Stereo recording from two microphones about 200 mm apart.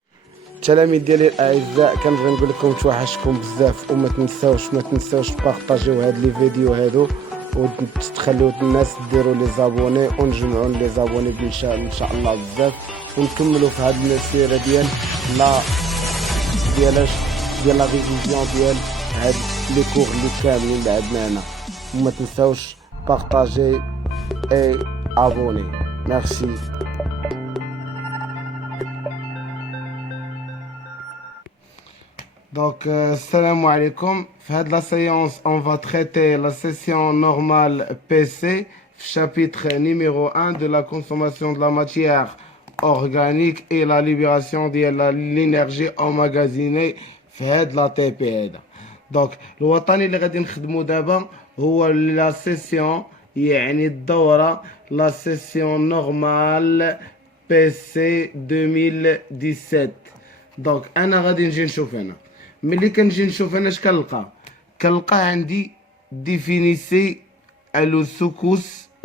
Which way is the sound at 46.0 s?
35° left (ahead or behind).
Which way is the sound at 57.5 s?
45° left (ahead or behind).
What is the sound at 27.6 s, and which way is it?
Music, centre (ahead or behind).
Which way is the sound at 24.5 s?
20° right (ahead or behind).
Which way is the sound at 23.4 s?
20° right (ahead or behind).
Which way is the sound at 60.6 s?
40° left (ahead or behind).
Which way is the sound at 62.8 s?
45° left (ahead or behind).